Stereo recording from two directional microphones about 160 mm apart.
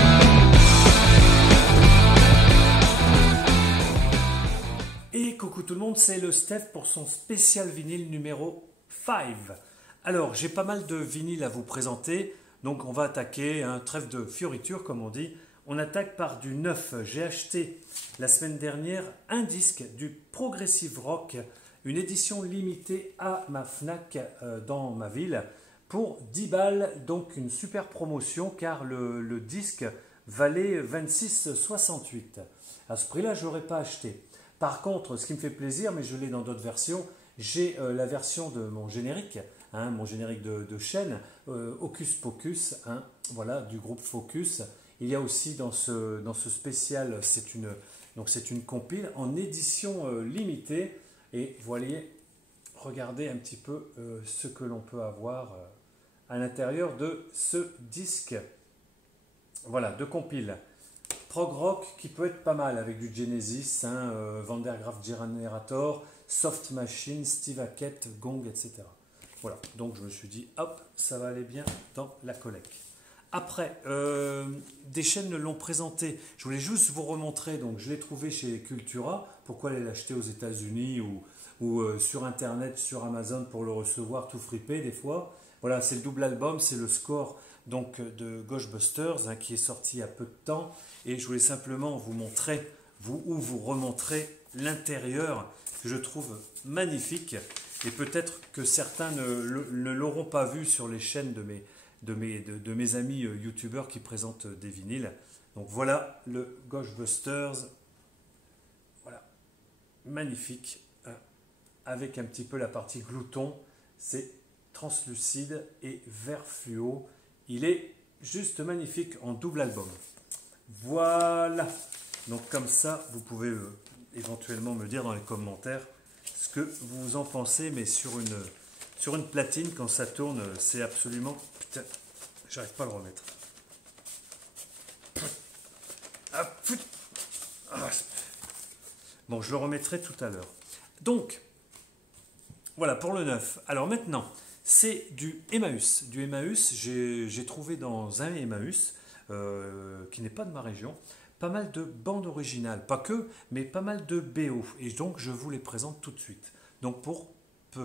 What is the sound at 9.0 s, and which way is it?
A man's voice, 10° left (ahead or behind).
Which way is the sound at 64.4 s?
15° right (ahead or behind).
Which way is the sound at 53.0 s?
Centre (ahead or behind).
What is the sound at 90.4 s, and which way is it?
Speech, 10° right (ahead or behind).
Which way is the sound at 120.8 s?
15° left (ahead or behind).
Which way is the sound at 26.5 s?
Centre (ahead or behind).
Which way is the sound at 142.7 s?
Centre (ahead or behind).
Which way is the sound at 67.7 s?
10° right (ahead or behind).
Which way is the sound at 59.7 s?
10° left (ahead or behind).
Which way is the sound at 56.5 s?
Centre (ahead or behind).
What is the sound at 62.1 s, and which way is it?
Speech, 15° right (ahead or behind).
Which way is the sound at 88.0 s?
Centre (ahead or behind).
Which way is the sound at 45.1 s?
15° right (ahead or behind).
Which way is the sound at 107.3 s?
15° left (ahead or behind).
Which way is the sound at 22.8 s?
5° right (ahead or behind).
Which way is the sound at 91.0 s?
Centre (ahead or behind).